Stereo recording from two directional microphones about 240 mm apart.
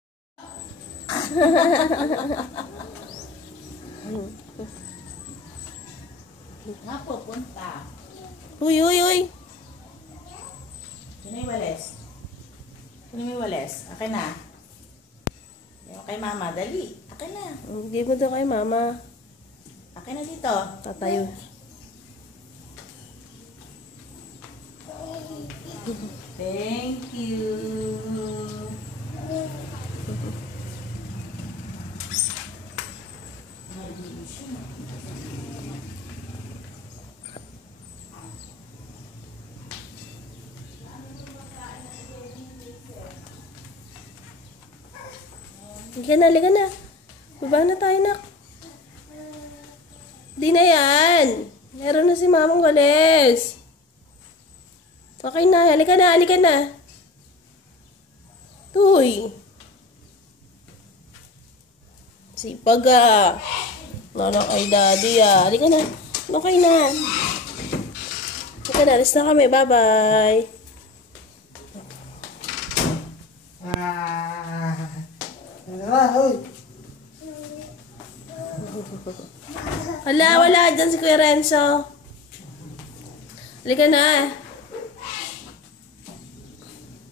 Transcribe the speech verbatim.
Ngapa pun tak? Uy uy uy. Ini walis. Ini walis. Akin na. Yung kay mama, dali. Akin na. Hindi mo daw kay mama. Akin na dito. Tatayo. Thank you. Liga na, liga na. Baba na tayo, nak. Di na yan. Meron na si mamang walis. Okay na, halika na, halika na. Tuy. Sipag ah. Nanak ay daddy ah. Halika na. Okay na. Halika na, alis na kami. Bye-bye. Ah. Wala, wala. Diyan si Kuya Renzo. Halika na.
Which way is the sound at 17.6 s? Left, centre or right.
Left.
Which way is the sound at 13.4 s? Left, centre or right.
Left.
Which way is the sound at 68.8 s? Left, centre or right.
Left.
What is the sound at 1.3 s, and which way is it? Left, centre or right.
A woman's voice, centre.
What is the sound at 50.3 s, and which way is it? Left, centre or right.
A woman's voice, left.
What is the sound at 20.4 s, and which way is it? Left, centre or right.
A woman's voice, left.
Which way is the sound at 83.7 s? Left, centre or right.
Left.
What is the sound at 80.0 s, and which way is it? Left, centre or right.
A woman's voice, centre.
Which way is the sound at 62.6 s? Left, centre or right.
Left.